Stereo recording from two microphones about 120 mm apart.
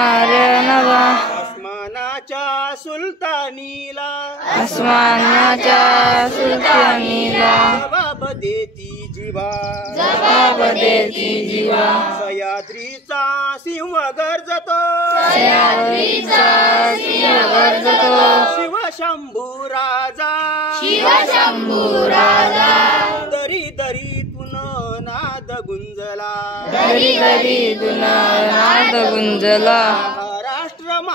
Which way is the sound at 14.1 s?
20° left (ahead or behind).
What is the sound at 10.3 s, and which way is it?
Choir, 50° left (ahead or behind).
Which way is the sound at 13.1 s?
15° left (ahead or behind).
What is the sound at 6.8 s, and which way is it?
Music, 5° right (ahead or behind).